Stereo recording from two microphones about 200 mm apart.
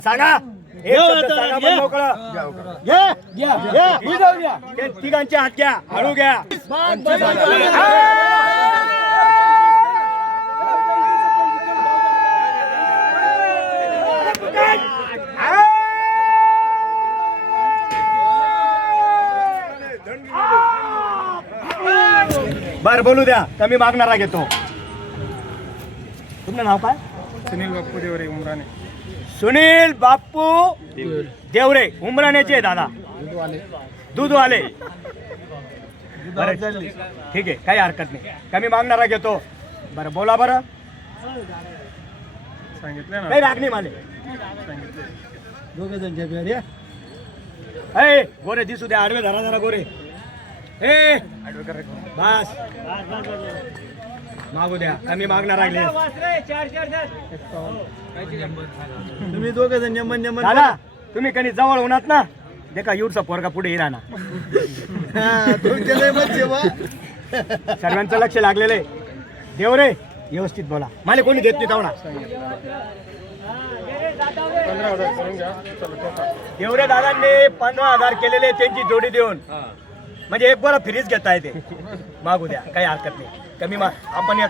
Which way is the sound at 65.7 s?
20° right (ahead or behind).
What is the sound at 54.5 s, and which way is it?
A man's voice, 60° right (ahead or behind).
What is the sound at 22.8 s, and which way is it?
A man's voice, 15° left (ahead or behind).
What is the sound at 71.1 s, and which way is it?
A man's voice, 35° right (ahead or behind).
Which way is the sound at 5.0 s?
20° left (ahead or behind).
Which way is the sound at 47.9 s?
5° right (ahead or behind).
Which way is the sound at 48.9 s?
35° right (ahead or behind).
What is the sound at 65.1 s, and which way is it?
Speech, 20° right (ahead or behind).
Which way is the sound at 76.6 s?
5° left (ahead or behind).